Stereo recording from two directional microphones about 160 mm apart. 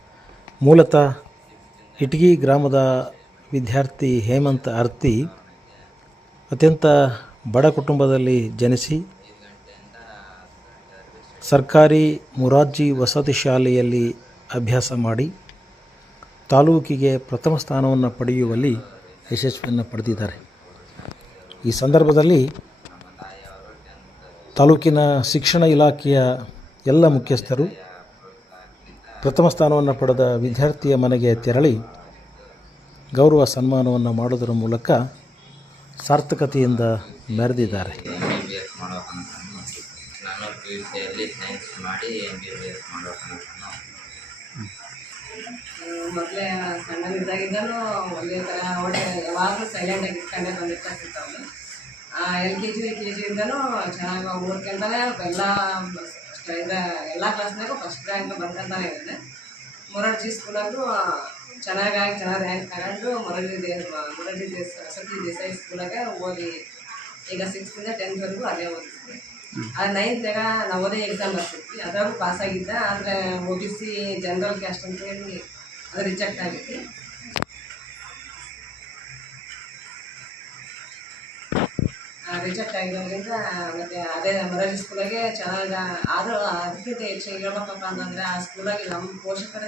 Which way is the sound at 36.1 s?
10° left (ahead or behind).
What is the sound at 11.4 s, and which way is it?
A man's voice, centre (ahead or behind).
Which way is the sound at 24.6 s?
25° left (ahead or behind).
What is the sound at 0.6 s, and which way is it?
A man's voice, 5° left (ahead or behind).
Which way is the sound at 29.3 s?
20° left (ahead or behind).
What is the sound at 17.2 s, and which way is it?
A man's voice, 5° left (ahead or behind).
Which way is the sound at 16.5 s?
15° left (ahead or behind).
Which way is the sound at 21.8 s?
25° left (ahead or behind).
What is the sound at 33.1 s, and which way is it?
Speech, 25° left (ahead or behind).